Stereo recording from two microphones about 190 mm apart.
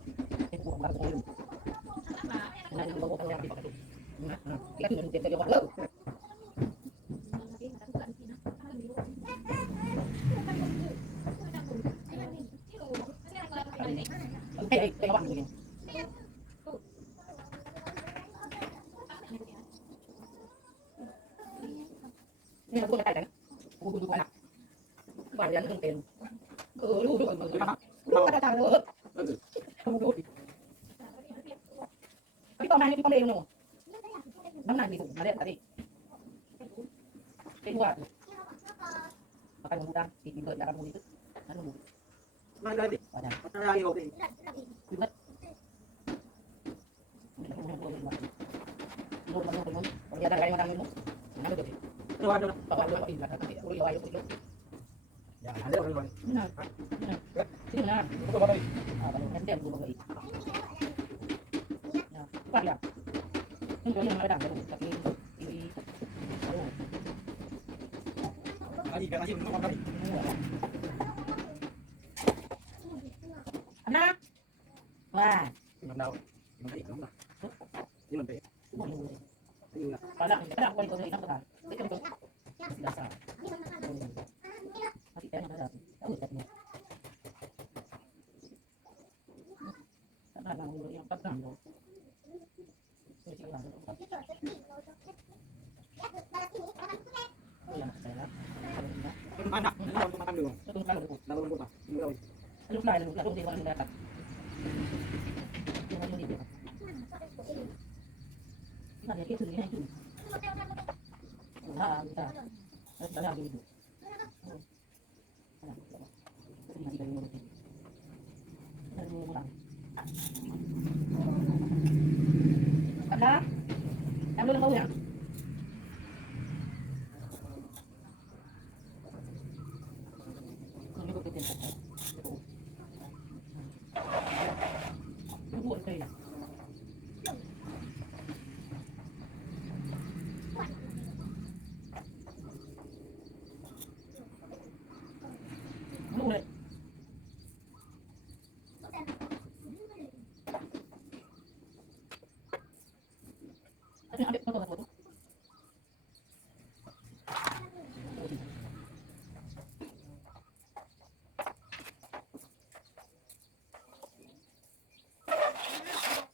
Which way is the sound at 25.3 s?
45° right (ahead or behind).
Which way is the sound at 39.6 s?
45° right (ahead or behind).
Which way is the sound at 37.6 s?
40° right (ahead or behind).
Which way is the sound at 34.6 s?
45° right (ahead or behind).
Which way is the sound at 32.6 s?
40° right (ahead or behind).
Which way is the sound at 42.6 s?
10° right (ahead or behind).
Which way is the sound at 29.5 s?
40° right (ahead or behind).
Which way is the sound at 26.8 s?
40° right (ahead or behind).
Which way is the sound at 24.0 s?
40° right (ahead or behind).